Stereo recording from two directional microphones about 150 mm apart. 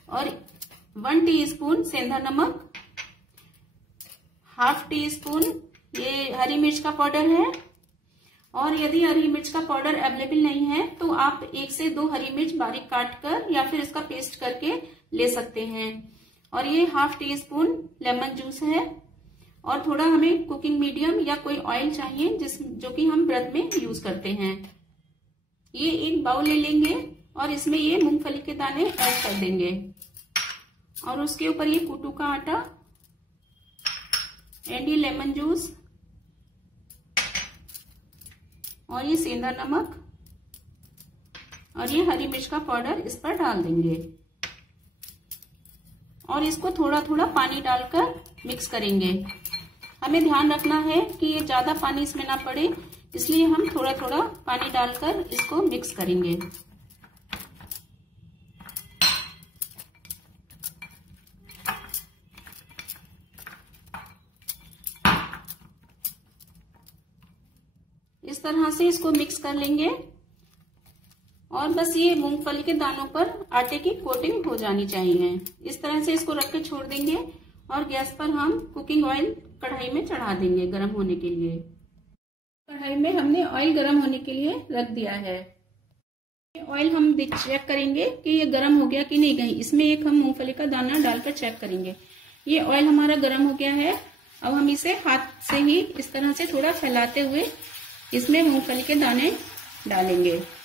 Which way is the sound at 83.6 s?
25° left (ahead or behind).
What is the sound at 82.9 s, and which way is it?
A woman's voice, 20° right (ahead or behind).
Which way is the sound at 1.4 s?
5° right (ahead or behind).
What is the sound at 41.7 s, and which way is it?
A woman's voice, 5° right (ahead or behind).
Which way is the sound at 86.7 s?
50° right (ahead or behind).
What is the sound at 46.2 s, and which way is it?
A woman's voice, 5° left (ahead or behind).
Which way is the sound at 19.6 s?
Centre (ahead or behind).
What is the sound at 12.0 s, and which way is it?
A woman's voice, 10° right (ahead or behind).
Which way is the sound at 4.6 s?
Centre (ahead or behind).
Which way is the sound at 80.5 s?
Centre (ahead or behind).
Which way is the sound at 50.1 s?
Centre (ahead or behind).